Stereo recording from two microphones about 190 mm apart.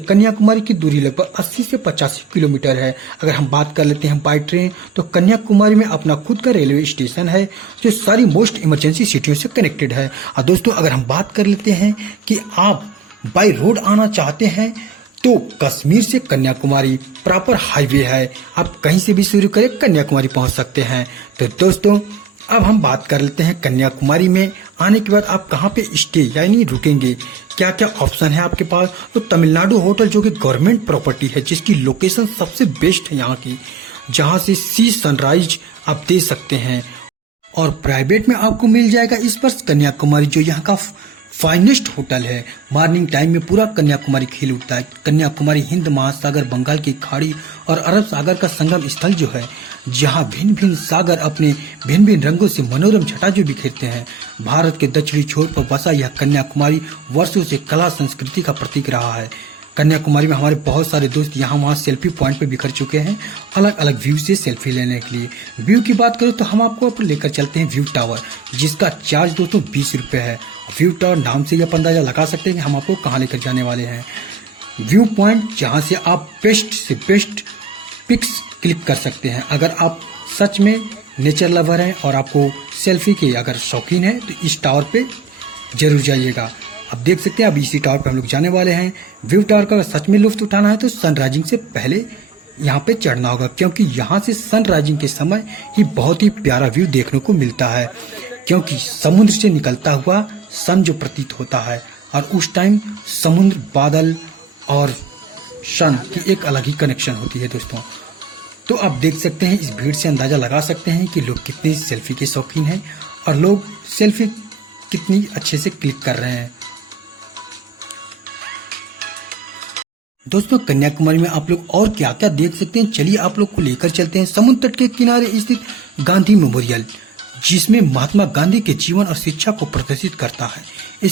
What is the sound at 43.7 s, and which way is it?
Speech, 55° right (ahead or behind).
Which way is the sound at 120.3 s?
50° right (ahead or behind).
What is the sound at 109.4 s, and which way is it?
Speech, 55° right (ahead or behind).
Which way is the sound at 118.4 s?
55° right (ahead or behind).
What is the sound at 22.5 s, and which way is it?
Speech, 55° right (ahead or behind).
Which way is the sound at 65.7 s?
55° right (ahead or behind).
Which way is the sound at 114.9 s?
50° right (ahead or behind).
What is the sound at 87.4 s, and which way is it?
Speech, 55° right (ahead or behind).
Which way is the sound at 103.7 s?
55° right (ahead or behind).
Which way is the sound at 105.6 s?
50° right (ahead or behind).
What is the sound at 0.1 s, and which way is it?
A man's voice, 60° right (ahead or behind).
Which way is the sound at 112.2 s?
50° right (ahead or behind).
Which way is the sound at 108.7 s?
55° right (ahead or behind).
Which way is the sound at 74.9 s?
55° right (ahead or behind).